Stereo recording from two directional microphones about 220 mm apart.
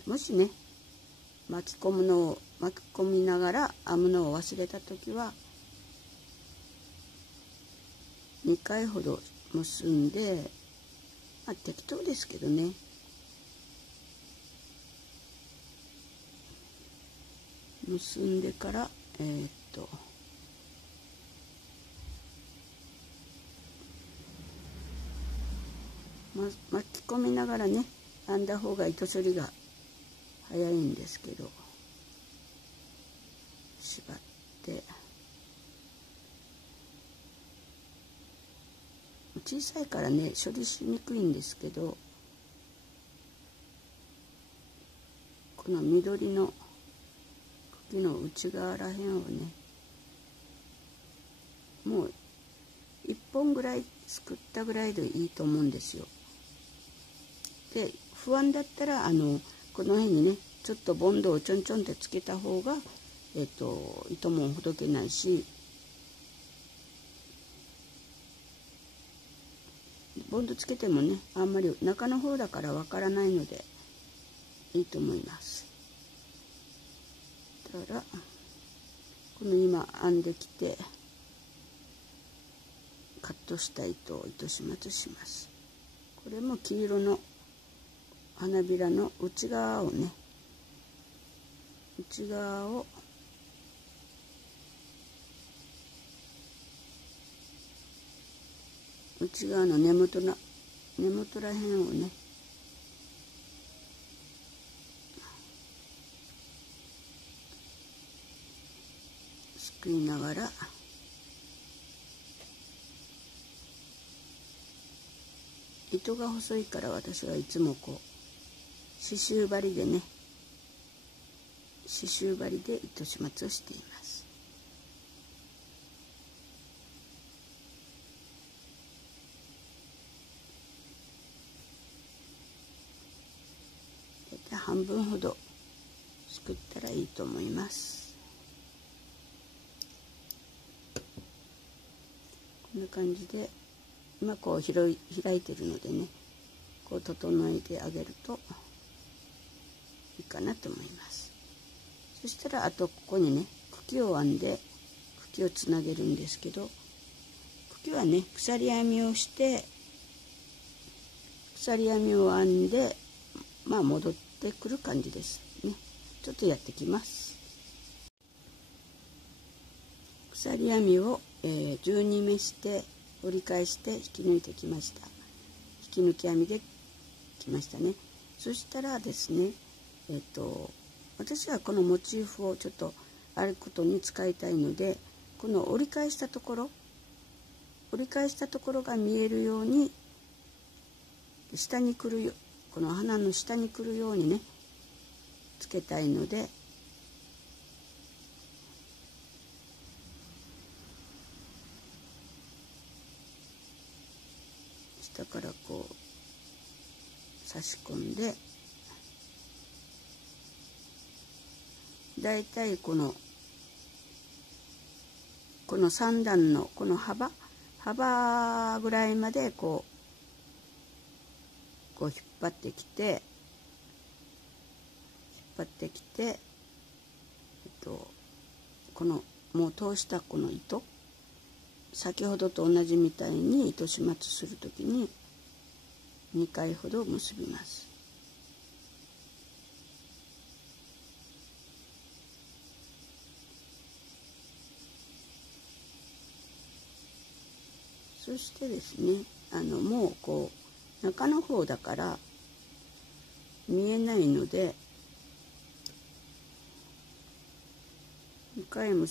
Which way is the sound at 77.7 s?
15° left (ahead or behind).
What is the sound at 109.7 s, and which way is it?
Speech, 15° left (ahead or behind).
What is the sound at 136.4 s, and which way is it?
Speech, 25° left (ahead or behind).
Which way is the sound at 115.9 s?
15° left (ahead or behind).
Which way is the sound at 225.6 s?
15° left (ahead or behind).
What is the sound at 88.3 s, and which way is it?
Speech, 15° left (ahead or behind).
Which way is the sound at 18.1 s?
20° left (ahead or behind).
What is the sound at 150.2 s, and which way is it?
Speech, 15° left (ahead or behind).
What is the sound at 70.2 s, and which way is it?
Speech, 20° left (ahead or behind).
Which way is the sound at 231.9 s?
20° left (ahead or behind).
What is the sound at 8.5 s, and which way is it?
Speech, 15° left (ahead or behind).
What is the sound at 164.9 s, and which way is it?
Speech, 20° left (ahead or behind).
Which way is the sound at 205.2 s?
15° left (ahead or behind).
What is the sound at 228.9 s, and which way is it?
Speech, 15° left (ahead or behind).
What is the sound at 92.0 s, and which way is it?
Speech, 15° left (ahead or behind).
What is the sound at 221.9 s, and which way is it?
Speech, 15° left (ahead or behind).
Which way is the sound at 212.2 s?
15° left (ahead or behind).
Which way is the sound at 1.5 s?
15° left (ahead or behind).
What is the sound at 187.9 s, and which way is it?
Speech, 15° left (ahead or behind).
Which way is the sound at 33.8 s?
15° left (ahead or behind).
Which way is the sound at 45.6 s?
15° left (ahead or behind).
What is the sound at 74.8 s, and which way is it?
Speech, 15° left (ahead or behind).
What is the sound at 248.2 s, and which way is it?
Speech, 20° left (ahead or behind).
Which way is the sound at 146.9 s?
15° left (ahead or behind).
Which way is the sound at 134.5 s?
15° left (ahead or behind).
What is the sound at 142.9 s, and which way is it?
Speech, 20° left (ahead or behind).